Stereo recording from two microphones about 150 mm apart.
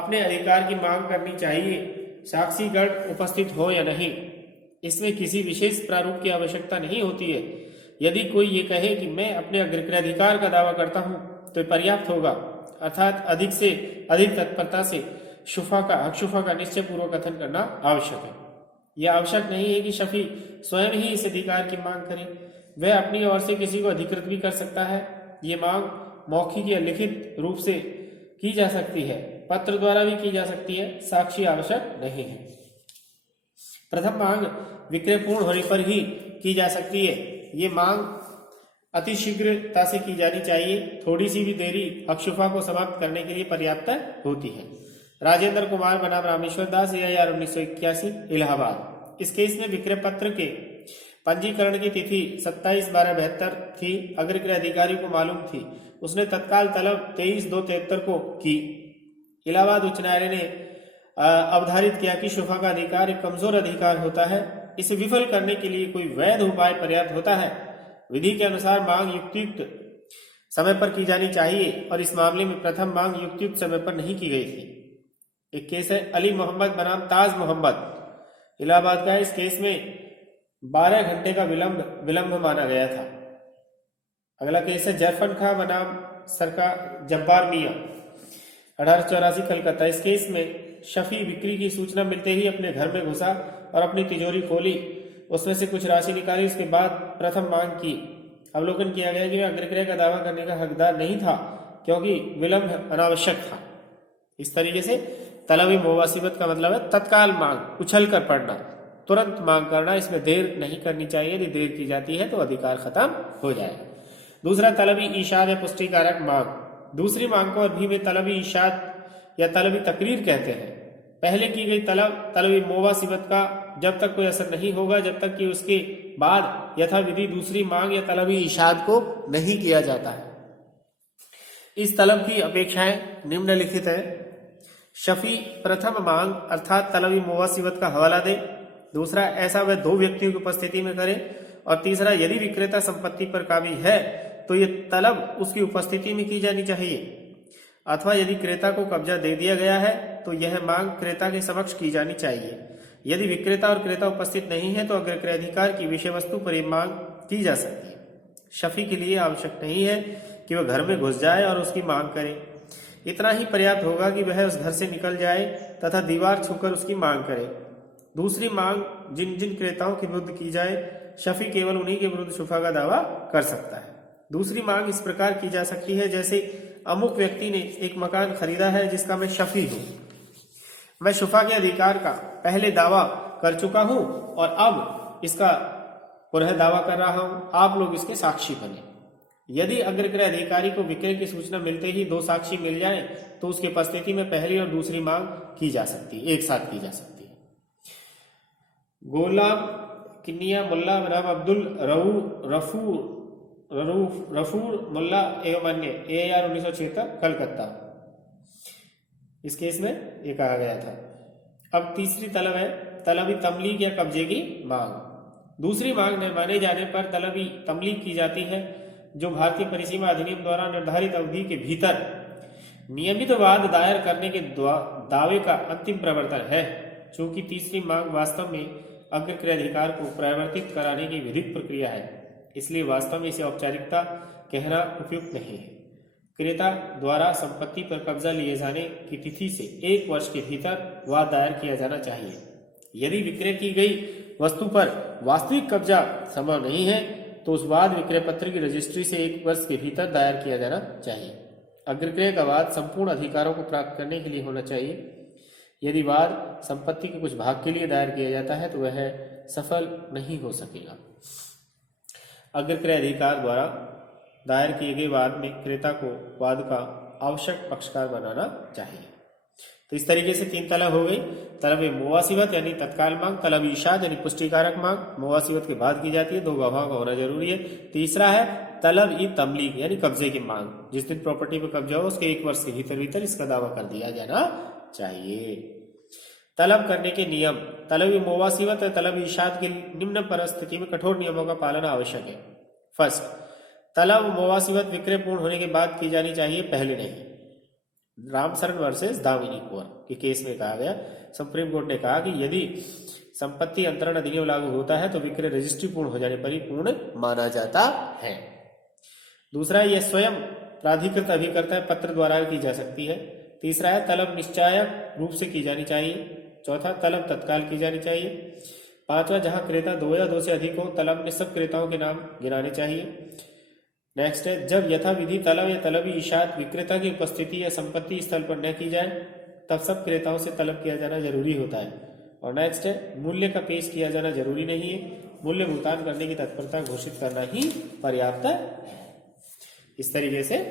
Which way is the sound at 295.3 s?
30° left (ahead or behind).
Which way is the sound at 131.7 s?
30° left (ahead or behind).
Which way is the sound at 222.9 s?
40° left (ahead or behind).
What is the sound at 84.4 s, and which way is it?
A man's voice, 35° left (ahead or behind).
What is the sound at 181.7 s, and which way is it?
A man's voice, 20° left (ahead or behind).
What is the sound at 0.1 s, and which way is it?
A man's voice, 60° left (ahead or behind).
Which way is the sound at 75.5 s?
35° left (ahead or behind).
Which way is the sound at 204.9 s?
45° left (ahead or behind).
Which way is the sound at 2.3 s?
60° left (ahead or behind).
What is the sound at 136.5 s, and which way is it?
Speech, 20° left (ahead or behind).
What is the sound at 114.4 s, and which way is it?
A man's voice, 40° left (ahead or behind).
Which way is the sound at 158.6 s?
15° left (ahead or behind).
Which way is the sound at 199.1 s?
55° left (ahead or behind).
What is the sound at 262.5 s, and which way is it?
A man's voice, 40° left (ahead or behind).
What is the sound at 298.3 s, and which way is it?
A man's voice, 30° left (ahead or behind).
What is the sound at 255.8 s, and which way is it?
A man's voice, 30° left (ahead or behind).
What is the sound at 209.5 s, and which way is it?
A man's voice, 45° left (ahead or behind).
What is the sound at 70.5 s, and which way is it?
A man's voice, 25° left (ahead or behind).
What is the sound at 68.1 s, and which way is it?
A man's voice, 40° left (ahead or behind).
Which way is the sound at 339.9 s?
45° left (ahead or behind).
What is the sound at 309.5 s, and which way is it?
A man's voice, 30° left (ahead or behind).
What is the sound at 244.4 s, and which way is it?
A man's voice, 30° left (ahead or behind).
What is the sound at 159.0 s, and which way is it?
A man's voice, 20° left (ahead or behind).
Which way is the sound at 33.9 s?
35° left (ahead or behind).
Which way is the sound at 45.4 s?
40° left (ahead or behind).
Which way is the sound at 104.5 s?
40° left (ahead or behind).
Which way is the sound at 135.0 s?
20° left (ahead or behind).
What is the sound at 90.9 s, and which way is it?
A man's voice, 40° left (ahead or behind).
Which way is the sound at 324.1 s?
35° left (ahead or behind).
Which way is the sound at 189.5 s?
35° left (ahead or behind).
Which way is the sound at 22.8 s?
35° left (ahead or behind).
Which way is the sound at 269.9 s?
30° left (ahead or behind).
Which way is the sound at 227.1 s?
45° left (ahead or behind).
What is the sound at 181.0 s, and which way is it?
A man's voice, 20° left (ahead or behind).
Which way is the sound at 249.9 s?
30° left (ahead or behind).